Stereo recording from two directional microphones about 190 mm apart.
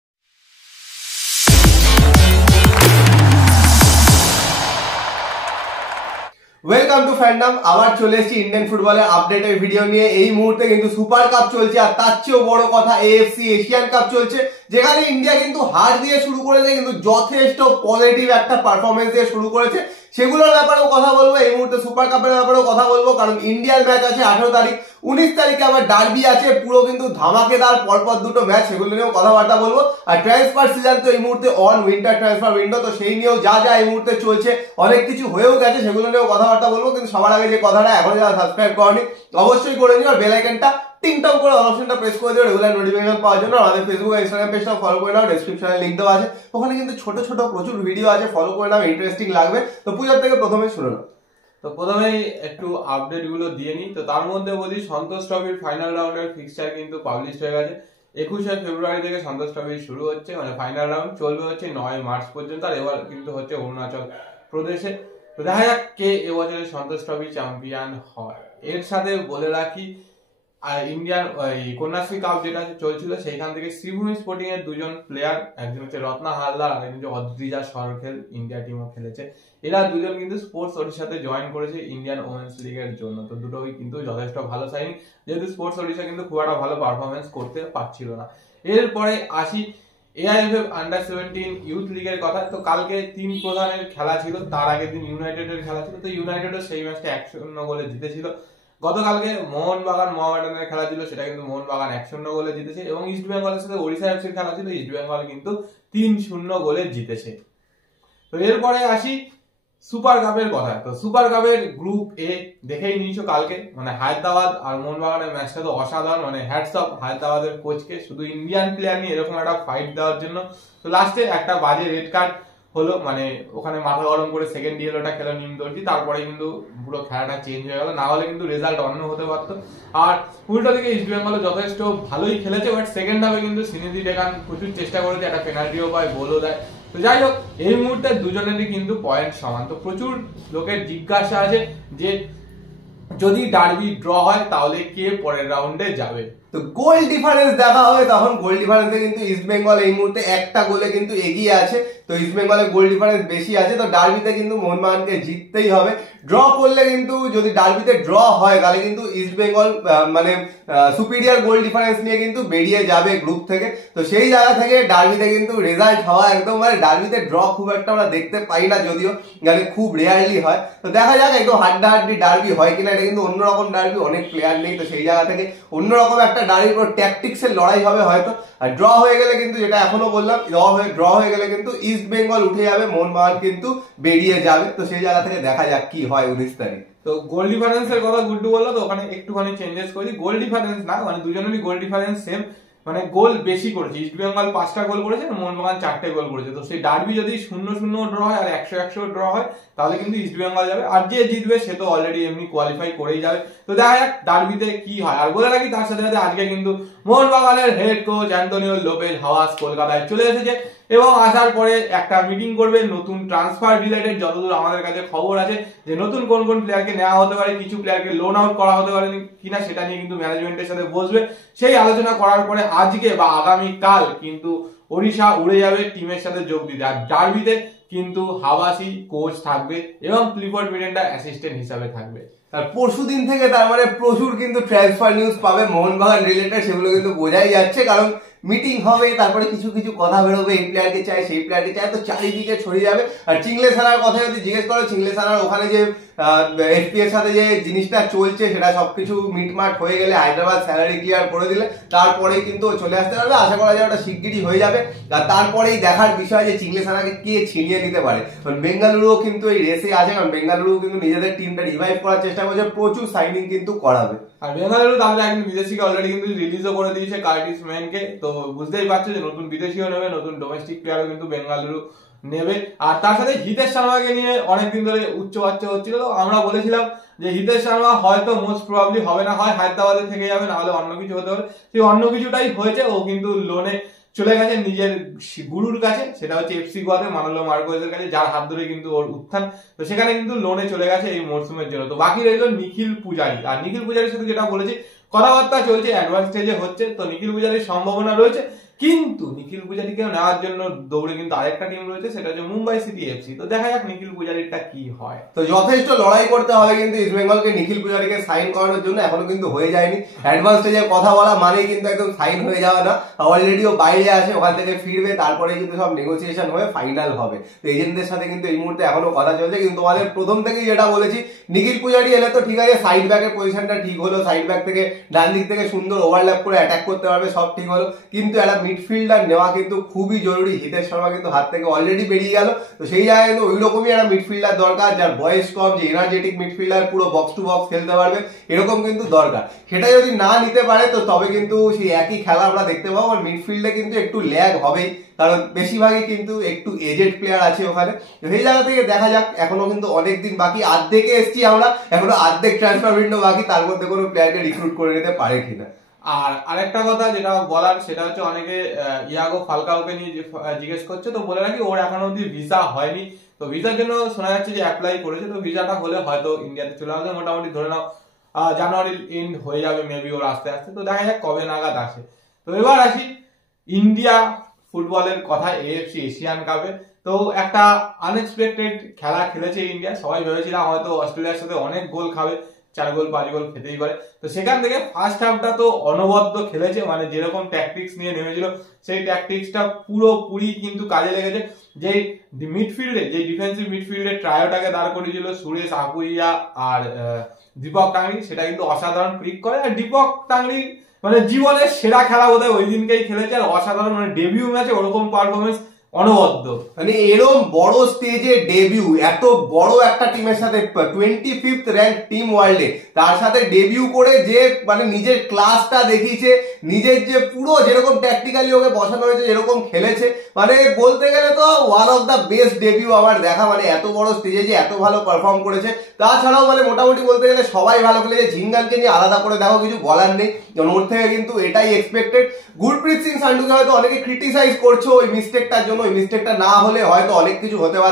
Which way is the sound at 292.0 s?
15° left (ahead or behind).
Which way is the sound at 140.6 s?
15° left (ahead or behind).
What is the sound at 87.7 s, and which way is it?
Speech, 15° left (ahead or behind).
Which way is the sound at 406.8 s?
15° right (ahead or behind).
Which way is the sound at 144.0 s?
15° left (ahead or behind).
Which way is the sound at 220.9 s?
15° left (ahead or behind).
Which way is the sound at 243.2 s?
20° right (ahead or behind).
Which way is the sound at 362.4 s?
15° left (ahead or behind).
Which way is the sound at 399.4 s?
15° left (ahead or behind).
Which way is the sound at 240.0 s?
15° right (ahead or behind).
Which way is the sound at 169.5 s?
15° right (ahead or behind).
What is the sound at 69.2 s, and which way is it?
Speech, 15° left (ahead or behind).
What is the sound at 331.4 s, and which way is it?
A man's voice, 15° right (ahead or behind).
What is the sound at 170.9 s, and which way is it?
Speech, 15° right (ahead or behind).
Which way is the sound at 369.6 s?
15° left (ahead or behind).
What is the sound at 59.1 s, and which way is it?
A man's voice, 15° left (ahead or behind).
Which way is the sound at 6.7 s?
20° right (ahead or behind).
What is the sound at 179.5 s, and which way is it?
Speech, 15° right (ahead or behind).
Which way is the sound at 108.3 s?
15° left (ahead or behind).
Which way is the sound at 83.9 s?
15° left (ahead or behind).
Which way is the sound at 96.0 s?
15° left (ahead or behind).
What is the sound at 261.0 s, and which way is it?
A man's voice, 15° right (ahead or behind).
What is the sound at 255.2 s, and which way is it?
A man's voice, 15° right (ahead or behind).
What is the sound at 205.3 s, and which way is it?
A man's voice, 15° left (ahead or behind).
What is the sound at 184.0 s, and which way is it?
Speech, 15° right (ahead or behind).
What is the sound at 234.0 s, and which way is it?
A man's voice, 15° right (ahead or behind).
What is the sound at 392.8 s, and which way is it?
Speech, 15° left (ahead or behind).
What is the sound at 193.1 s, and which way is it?
A man's voice, 10° left (ahead or behind).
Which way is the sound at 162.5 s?
15° right (ahead or behind).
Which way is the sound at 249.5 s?
15° right (ahead or behind).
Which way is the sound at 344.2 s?
15° right (ahead or behind).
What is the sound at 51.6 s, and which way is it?
A man's voice, 15° left (ahead or behind).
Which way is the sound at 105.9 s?
15° left (ahead or behind).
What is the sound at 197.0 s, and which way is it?
A man's voice, 15° left (ahead or behind).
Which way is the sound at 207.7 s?
15° left (ahead or behind).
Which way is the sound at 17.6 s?
15° right (ahead or behind).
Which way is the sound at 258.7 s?
15° right (ahead or behind).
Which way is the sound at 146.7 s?
15° right (ahead or behind).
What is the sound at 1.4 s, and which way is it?
Music, centre (ahead or behind).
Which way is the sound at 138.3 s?
15° left (ahead or behind).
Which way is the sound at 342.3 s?
15° right (ahead or behind).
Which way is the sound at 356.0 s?
15° left (ahead or behind).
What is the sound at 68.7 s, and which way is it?
A man's voice, 15° left (ahead or behind).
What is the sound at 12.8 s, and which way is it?
A man's voice, 15° right (ahead or behind).